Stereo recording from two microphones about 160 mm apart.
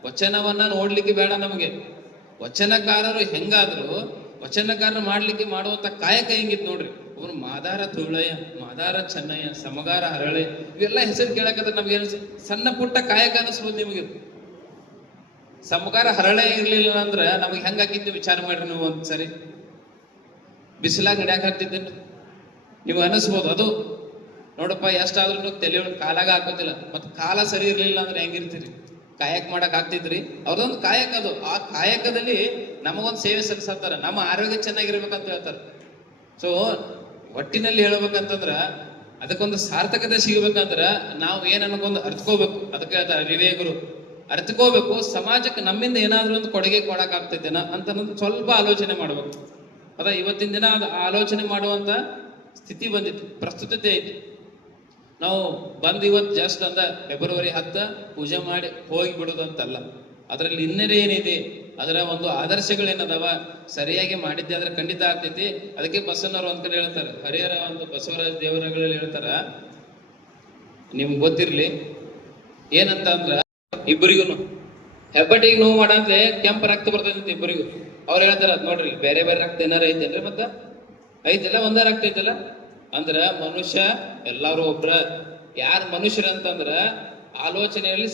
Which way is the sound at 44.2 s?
65° right (ahead or behind).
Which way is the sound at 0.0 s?
65° right (ahead or behind).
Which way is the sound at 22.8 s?
65° right (ahead or behind).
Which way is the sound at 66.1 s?
65° right (ahead or behind).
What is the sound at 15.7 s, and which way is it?
A man's voice, 65° right (ahead or behind).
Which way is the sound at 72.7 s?
65° right (ahead or behind).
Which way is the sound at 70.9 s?
65° right (ahead or behind).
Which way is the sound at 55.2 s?
65° right (ahead or behind).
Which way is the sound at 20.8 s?
65° right (ahead or behind).